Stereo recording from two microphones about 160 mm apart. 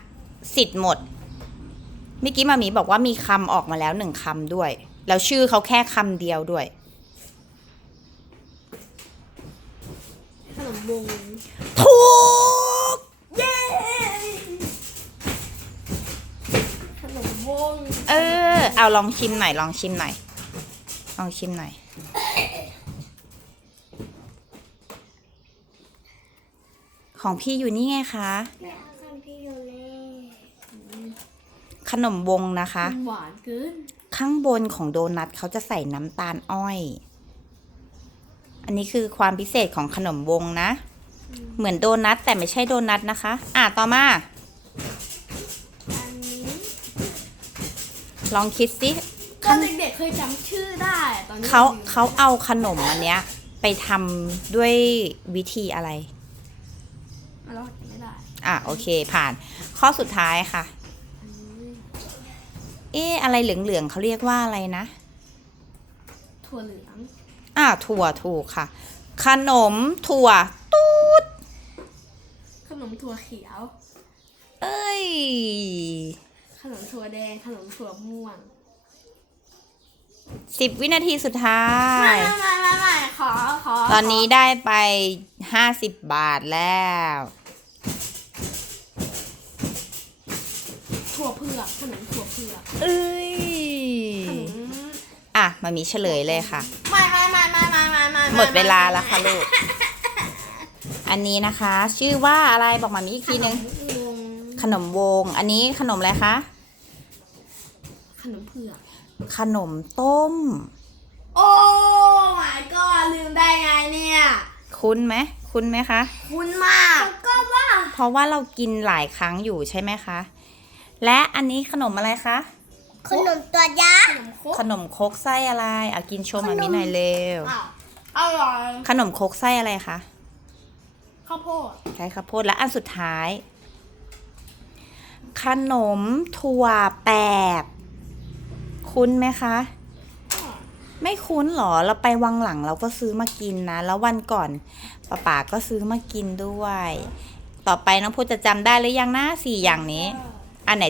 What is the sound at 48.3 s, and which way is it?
A woman's voice, centre (ahead or behind).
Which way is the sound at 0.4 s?
Centre (ahead or behind).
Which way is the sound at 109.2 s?
25° left (ahead or behind).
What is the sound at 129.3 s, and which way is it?
A woman's voice, centre (ahead or behind).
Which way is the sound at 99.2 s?
60° right (ahead or behind).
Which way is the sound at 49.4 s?
5° left (ahead or behind).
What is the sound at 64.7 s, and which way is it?
A woman's voice, centre (ahead or behind).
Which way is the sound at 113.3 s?
50° right (ahead or behind).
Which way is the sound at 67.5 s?
Centre (ahead or behind).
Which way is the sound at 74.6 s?
Centre (ahead or behind).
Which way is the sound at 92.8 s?
10° right (ahead or behind).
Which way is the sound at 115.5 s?
10° right (ahead or behind).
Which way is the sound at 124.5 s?
15° left (ahead or behind).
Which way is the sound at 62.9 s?
Centre (ahead or behind).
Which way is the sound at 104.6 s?
20° left (ahead or behind).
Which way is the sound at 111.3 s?
55° right (ahead or behind).